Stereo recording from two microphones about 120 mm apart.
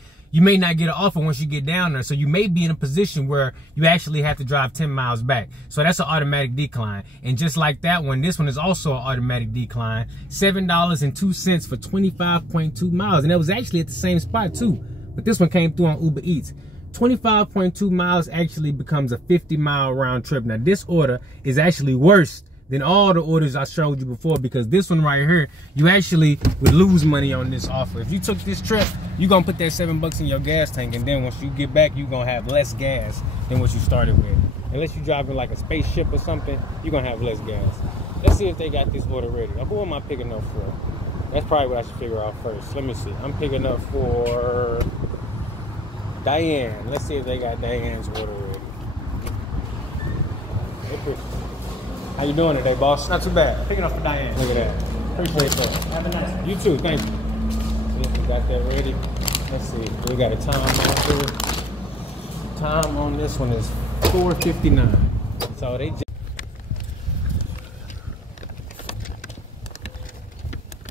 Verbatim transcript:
you may not get an offer once you get down there. So you may be in a position where you actually have to drive ten miles back. So that's an automatic decline. And just like that one, this one is also an automatic decline. seven dollars and two cents for twenty-five point two miles. And that was actually at the same spot too. But this one came through on Uber Eats. twenty-five point two miles actually becomes a fifty mile round trip. Now this order is actually worse than all the orders I showed you before, because this one right here, you actually would lose money on this offer. If you took this trip, you're gonna put that seven bucks in your gas tank, and then once you get back, you're gonna have less gas than what you started with. Unless you're driving like a spaceship or something, you're gonna have less gas. Let's see if they got this order ready. Now, who am I picking up for? That's probably what I should figure out first. Let me see. I'm picking up for Diane. Let's see if they got Diane's order ready. Okay. How you doing today, boss? Not too bad. Picking up for Diane. Look at that. Appreciate that. Have a nice one. You too. Thank you. See, we got that ready. Let's see. We got a time on here. Time on this one is four fifty-nine. So they just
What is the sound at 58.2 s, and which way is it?
Speech, 50° left (ahead or behind).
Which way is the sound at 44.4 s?
55° left (ahead or behind).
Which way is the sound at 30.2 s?
80° left.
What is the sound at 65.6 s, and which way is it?
Speech, 65° left (ahead or behind).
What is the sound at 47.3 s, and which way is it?
Speech, 75° left (ahead or behind).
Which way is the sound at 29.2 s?
50° left (ahead or behind).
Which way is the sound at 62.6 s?
55° left (ahead or behind).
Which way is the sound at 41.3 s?
65° left (ahead or behind).